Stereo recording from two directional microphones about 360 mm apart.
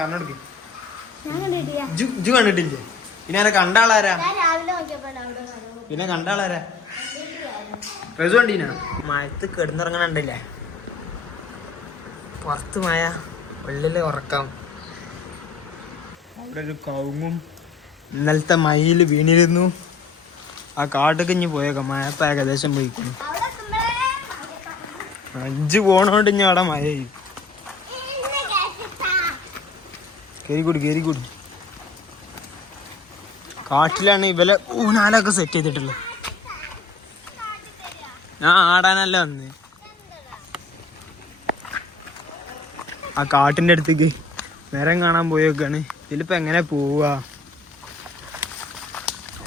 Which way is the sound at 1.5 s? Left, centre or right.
Centre.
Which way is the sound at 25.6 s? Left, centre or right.
Centre.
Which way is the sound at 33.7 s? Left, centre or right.
Centre.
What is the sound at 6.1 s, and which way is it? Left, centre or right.
A woman's voice, centre.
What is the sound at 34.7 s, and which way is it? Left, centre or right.
Speech, centre.